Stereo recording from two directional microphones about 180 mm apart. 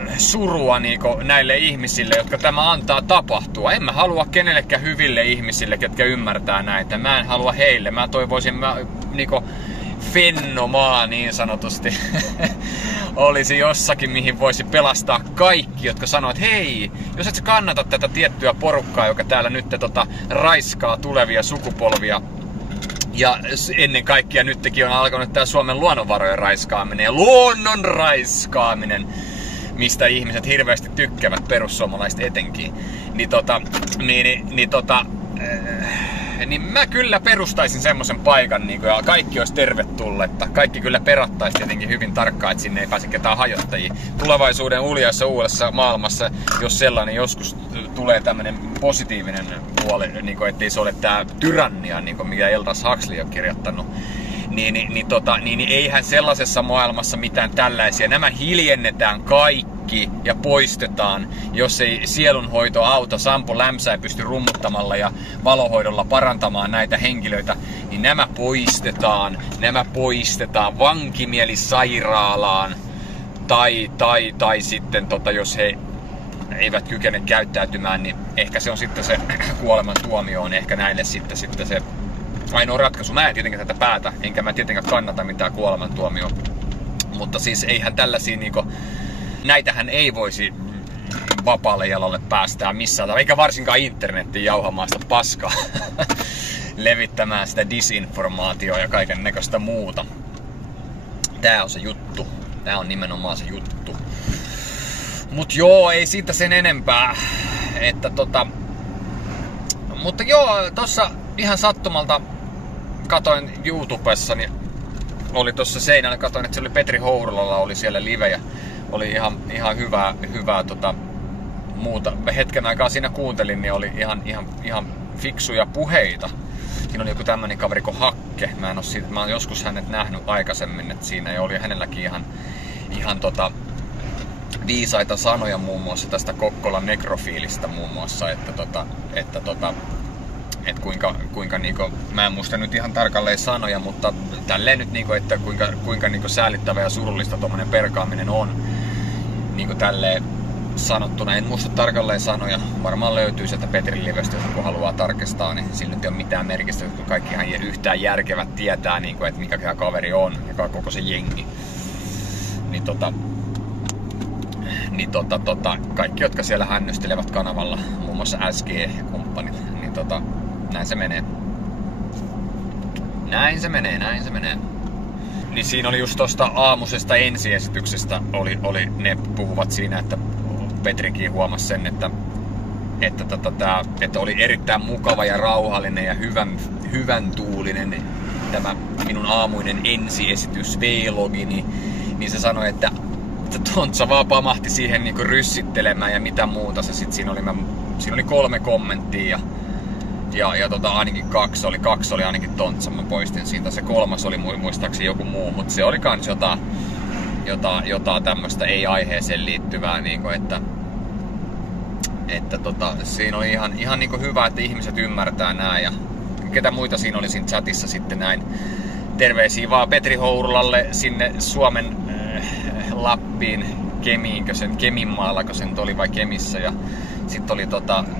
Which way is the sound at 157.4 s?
Centre (ahead or behind).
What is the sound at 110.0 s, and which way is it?
Speech, 10° left (ahead or behind).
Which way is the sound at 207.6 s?
5° left (ahead or behind).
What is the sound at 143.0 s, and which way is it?
Speech, 5° left (ahead or behind).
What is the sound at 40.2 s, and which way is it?
Speech, 10° left (ahead or behind).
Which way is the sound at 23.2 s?
Centre (ahead or behind).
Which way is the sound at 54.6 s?
5° left (ahead or behind).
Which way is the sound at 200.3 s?
5° left (ahead or behind).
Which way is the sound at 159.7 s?
Centre (ahead or behind).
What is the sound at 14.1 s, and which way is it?
Speech, 5° left (ahead or behind).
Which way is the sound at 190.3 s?
5° left (ahead or behind).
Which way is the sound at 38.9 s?
30° left (ahead or behind).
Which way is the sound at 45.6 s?
5° left (ahead or behind).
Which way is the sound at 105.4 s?
10° left (ahead or behind).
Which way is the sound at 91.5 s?
5° left (ahead or behind).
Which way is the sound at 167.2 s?
5° left (ahead or behind).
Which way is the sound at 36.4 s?
5° left (ahead or behind).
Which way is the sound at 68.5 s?
5° left (ahead or behind).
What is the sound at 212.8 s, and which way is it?
Speech, 5° left (ahead or behind).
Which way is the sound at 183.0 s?
5° left (ahead or behind).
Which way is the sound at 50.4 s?
Centre (ahead or behind).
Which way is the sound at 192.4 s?
5° left (ahead or behind).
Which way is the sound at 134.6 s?
5° left (ahead or behind).